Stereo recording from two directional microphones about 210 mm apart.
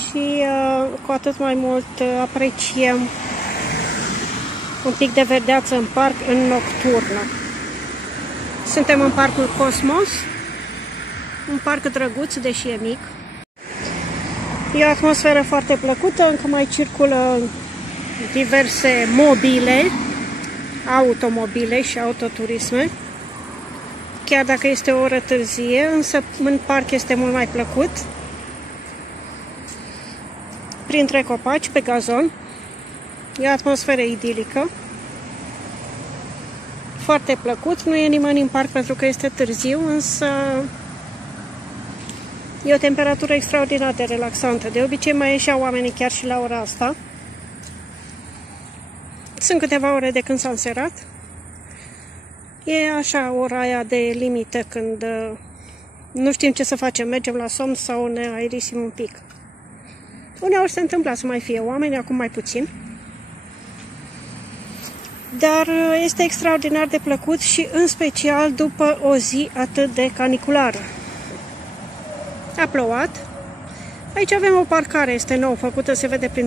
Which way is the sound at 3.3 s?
45° left (ahead or behind).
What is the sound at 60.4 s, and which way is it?
Speech, centre (ahead or behind).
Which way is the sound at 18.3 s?
Centre (ahead or behind).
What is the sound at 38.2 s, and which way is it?
Speech, centre (ahead or behind).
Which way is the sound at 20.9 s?
Centre (ahead or behind).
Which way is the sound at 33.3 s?
Centre (ahead or behind).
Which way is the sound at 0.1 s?
10° left (ahead or behind).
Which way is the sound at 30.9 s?
Centre (ahead or behind).